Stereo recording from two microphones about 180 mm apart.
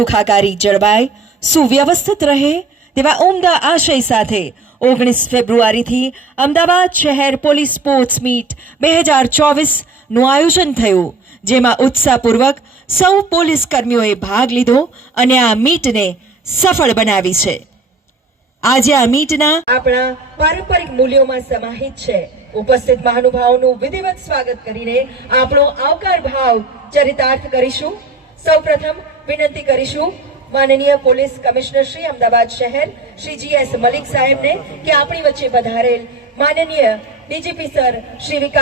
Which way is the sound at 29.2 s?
70° right (ahead or behind).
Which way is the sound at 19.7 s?
65° right (ahead or behind).